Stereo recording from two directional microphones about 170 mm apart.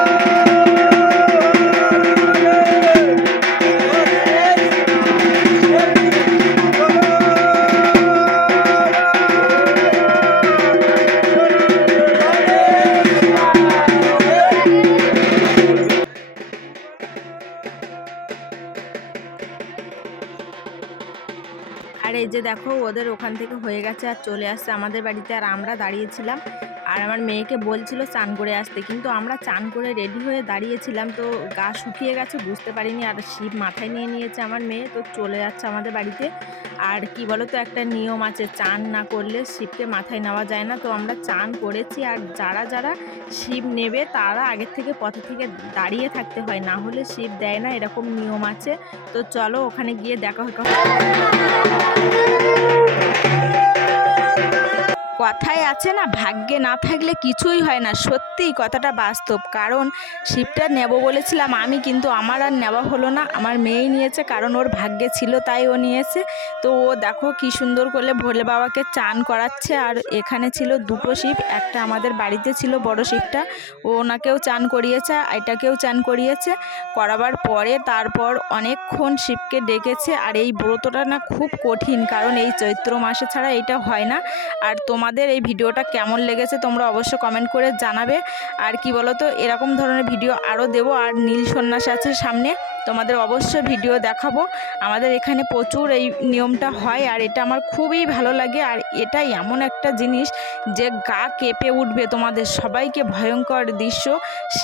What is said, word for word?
আর এই যে দেখো ওদের ওখান থেকে হয়ে গেছে আর চলে আসছে আমাদের বাড়িতে, আর আমরা দাঁড়িয়েছিলাম আর আমার মেয়েকে বলছিল চান করে আসতে, কিন্তু আমরা চান করে রেডি হয়ে দাঁড়িয়েছিলাম তো গা শুকিয়ে গেছে বুঝতে পারিনি, আর শিব মাথায় নিয়ে নিয়েছে আমার মেয়ে, তো চলে যাচ্ছে আমাদের বাড়িতে। আর কি বলো তো একটা নিয়ম আছে, চান না করলে শিবকে মাথায় নেওয়া যায় না, তো আমরা চান করেছি। আর যারা যারা শিব নেবে তারা আগের থেকে পথে থেকে দাঁড়িয়ে থাকতে হয়, না হলে শিব দেয় না, এরকম নিয়ম আছে। তো চলো ওখানে গিয়ে দেখা হয়। কথায় আছে না, ভাগ্যে না থাকলে কিছুই হয় না, সত্যি কথাটা বাস্তব। কারণ শিবটা নেব বলেছিলাম আমি, কিন্তু আমার আর নেওয়া হলো না, আমার মেয়েই নিয়েছে, কারণ ওর ভাগ্যে ছিল তাই ও নিয়েছে। তো ও দেখো কি সুন্দর করে ভোলে বাবাকে চান করাচ্ছে। আর এখানে ছিল দুটো শিব, একটা আমাদের বাড়িতে ছিল বড় শিবটা, ও ওনাকেও চান করিয়েছে, এটাকেও চান করিয়েছে। করাবার পরে তারপর অনেকক্ষণ শিবকে ডেকেছে। আর এই ব্রতটা না খুব কঠিন, কারণ এই চৈত্র মাসে ছাড়া এইটা হয় না। আর তোমার তোমাদের এই ভিডিওটা কেমন লেগেছে তোমরা অবশ্যই কমেন্ট করে জানাবে। আর কি বলো তো, এরকম ধরনের ভিডিও আরও দেবো। আর নীল সন্ন্যাস আছে সামনে, তোমাদের অবশ্যই ভিডিও দেখাবো। আমাদের এখানে প্রচুর এই নিয়মটা হয়, আর এটা আমার খুবই ভালো লাগে। আর এটাই এমন একটা জিনিস যে গা কেঁপে উঠবে তোমাদের সবাইকে, ভয়ঙ্কর দৃশ্য।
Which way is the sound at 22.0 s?
35° left (ahead or behind).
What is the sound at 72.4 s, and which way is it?
Speech, 75° left (ahead or behind).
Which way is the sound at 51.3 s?
30° left (ahead or behind).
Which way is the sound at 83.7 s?
75° left (ahead or behind).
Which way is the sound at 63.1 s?
75° left (ahead or behind).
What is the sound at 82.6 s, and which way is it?
Speech, 70° left (ahead or behind).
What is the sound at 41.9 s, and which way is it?
Speech, 40° left (ahead or behind).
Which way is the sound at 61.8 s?
75° left (ahead or behind).